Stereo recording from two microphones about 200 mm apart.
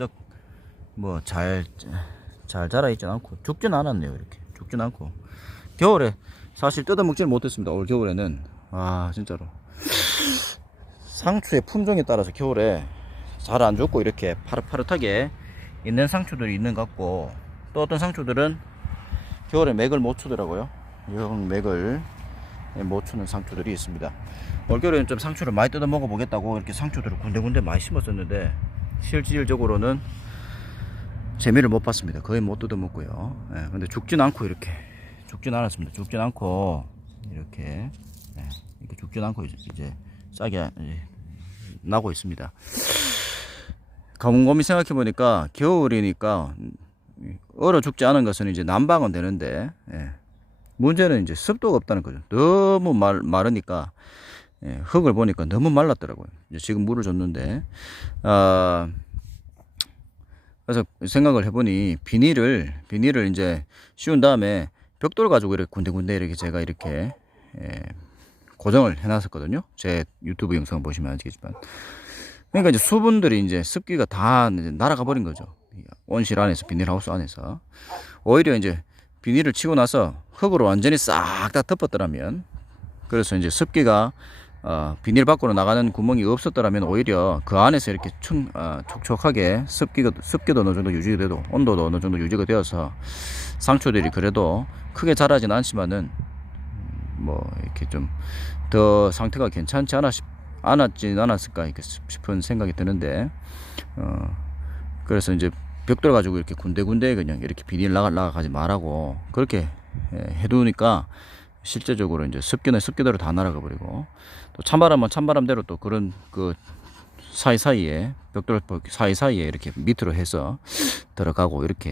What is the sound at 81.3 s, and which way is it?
Speech, centre (ahead or behind).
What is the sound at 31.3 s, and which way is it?
Speech, 5° left (ahead or behind).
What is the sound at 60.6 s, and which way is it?
Speech, 5° left (ahead or behind).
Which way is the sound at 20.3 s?
5° right (ahead or behind).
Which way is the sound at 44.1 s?
5° right (ahead or behind).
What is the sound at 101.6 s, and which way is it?
Speech, 5° left (ahead or behind).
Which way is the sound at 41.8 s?
5° left (ahead or behind).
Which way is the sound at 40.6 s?
10° left (ahead or behind).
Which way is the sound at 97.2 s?
5° left (ahead or behind).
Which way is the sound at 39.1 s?
15° left (ahead or behind).